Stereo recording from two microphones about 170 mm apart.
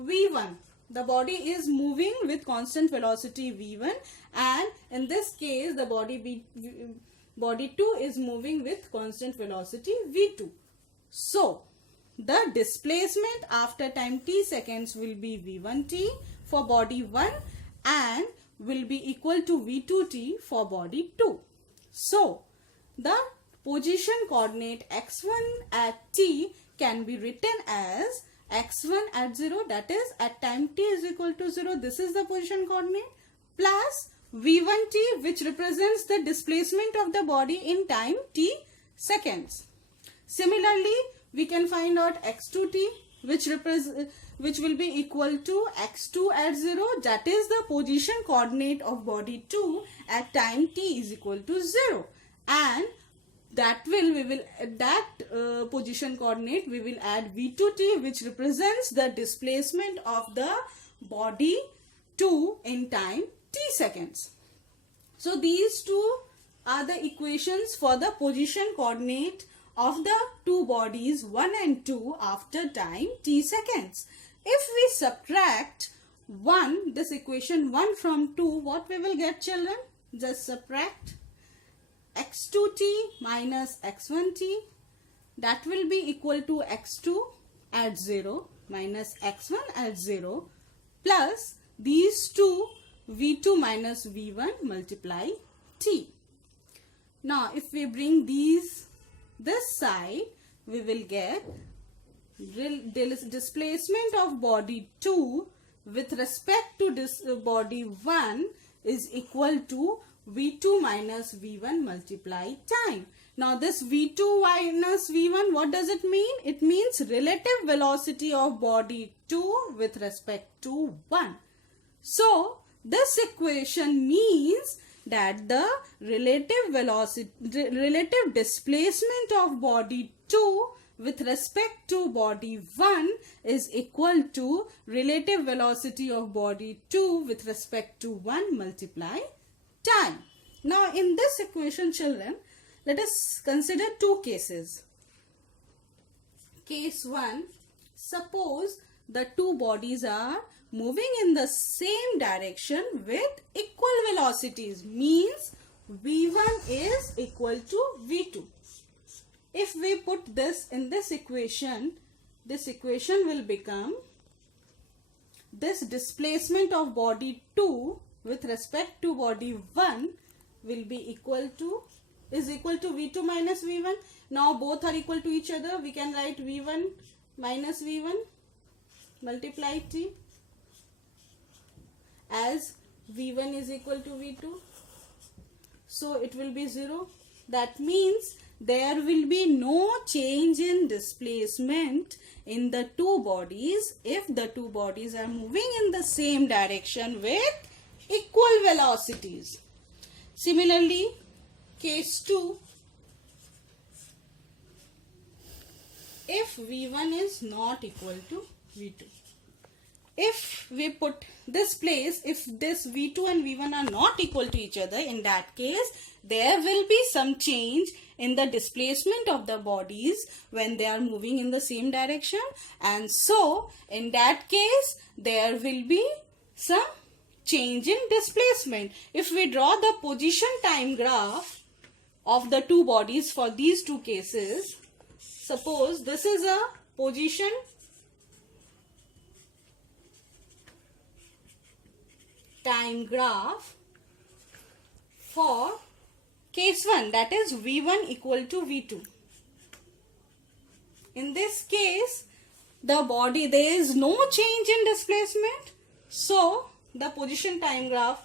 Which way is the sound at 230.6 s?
30° left (ahead or behind).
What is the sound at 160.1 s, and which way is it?
Speech, 50° left (ahead or behind).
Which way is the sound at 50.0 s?
55° left (ahead or behind).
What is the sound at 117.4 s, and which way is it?
Speech, 65° left (ahead or behind).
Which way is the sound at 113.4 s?
70° left (ahead or behind).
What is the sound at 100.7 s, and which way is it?
Speech, 70° left (ahead or behind).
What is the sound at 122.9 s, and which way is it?
Speech, 70° left (ahead or behind).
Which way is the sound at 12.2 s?
65° left (ahead or behind).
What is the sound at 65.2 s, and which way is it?
A woman's voice, 60° left (ahead or behind).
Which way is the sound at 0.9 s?
55° left (ahead or behind).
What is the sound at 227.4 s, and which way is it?
A woman's voice, 55° left (ahead or behind).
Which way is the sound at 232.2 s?
60° left (ahead or behind).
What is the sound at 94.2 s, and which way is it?
A woman's voice, 60° left (ahead or behind).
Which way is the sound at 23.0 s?
90° left.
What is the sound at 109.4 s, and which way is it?
Speech, 70° left (ahead or behind).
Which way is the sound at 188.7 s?
60° left (ahead or behind).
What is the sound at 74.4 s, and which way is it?
A woman's voice, 55° left (ahead or behind).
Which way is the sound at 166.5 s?
55° left (ahead or behind).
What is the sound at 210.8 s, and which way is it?
Speech, 55° left (ahead or behind).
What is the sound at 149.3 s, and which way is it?
A woman's voice, 65° left (ahead or behind).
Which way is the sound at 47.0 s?
65° left (ahead or behind).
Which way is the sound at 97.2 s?
65° left (ahead or behind).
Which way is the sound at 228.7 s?
55° left (ahead or behind).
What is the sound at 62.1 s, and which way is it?
A woman's voice, 65° left (ahead or behind).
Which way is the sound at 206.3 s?
55° left (ahead or behind).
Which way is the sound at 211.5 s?
55° left (ahead or behind).